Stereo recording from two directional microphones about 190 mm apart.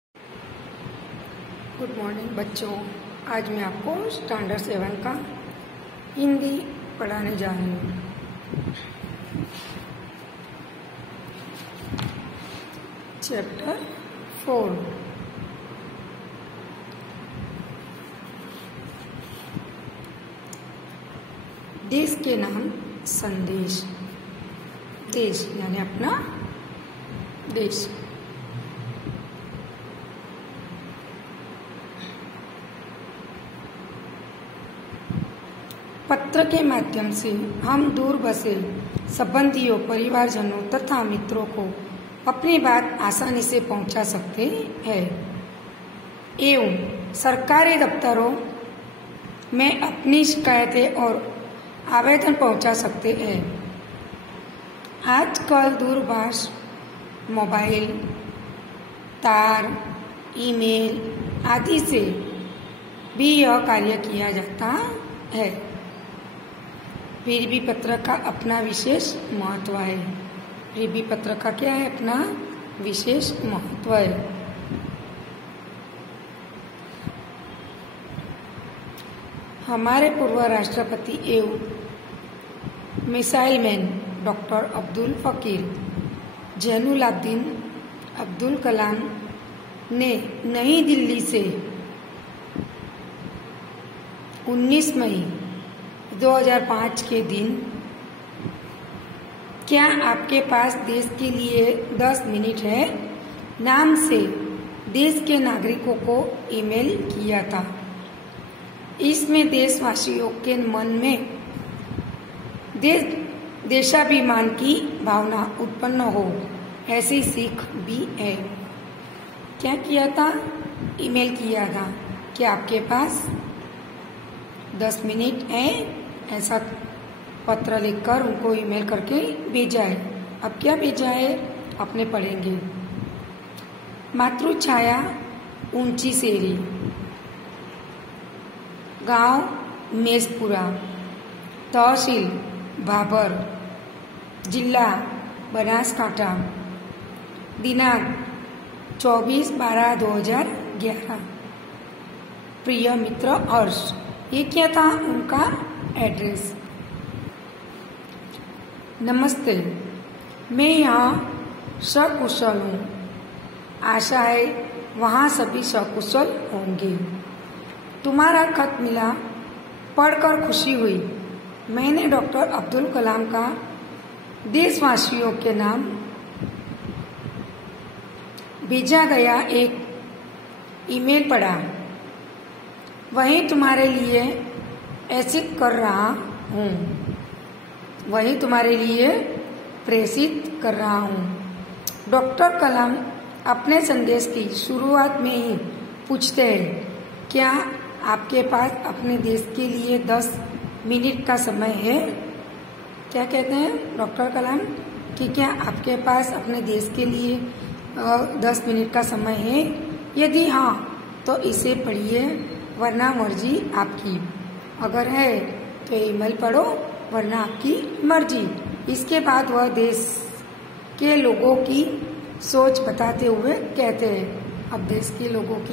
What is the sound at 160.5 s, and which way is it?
A woman's voice, 20° left (ahead or behind).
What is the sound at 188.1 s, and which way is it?
A woman's voice, 15° left (ahead or behind).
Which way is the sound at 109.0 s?
25° left (ahead or behind).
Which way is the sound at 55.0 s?
20° left (ahead or behind).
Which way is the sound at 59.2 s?
25° left (ahead or behind).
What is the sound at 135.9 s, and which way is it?
A woman's voice, 20° left (ahead or behind).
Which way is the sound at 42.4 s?
20° left (ahead or behind).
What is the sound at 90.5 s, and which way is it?
A woman's voice, 20° left (ahead or behind).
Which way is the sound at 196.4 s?
20° left (ahead or behind).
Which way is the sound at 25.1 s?
15° left (ahead or behind).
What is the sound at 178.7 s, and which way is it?
A woman's voice, 15° left (ahead or behind).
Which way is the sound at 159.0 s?
20° left (ahead or behind).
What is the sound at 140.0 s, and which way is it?
A woman's voice, 20° left (ahead or behind).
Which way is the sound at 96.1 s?
20° left (ahead or behind).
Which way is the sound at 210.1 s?
15° left (ahead or behind).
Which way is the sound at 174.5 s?
15° left (ahead or behind).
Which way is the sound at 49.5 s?
20° left (ahead or behind).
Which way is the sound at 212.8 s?
20° left (ahead or behind).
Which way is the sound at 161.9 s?
15° left (ahead or behind).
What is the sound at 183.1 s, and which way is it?
A woman's voice, 15° left (ahead or behind).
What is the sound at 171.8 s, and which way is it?
A woman's voice, 20° left (ahead or behind).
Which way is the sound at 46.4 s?
25° left (ahead or behind).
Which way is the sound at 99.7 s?
25° left (ahead or behind).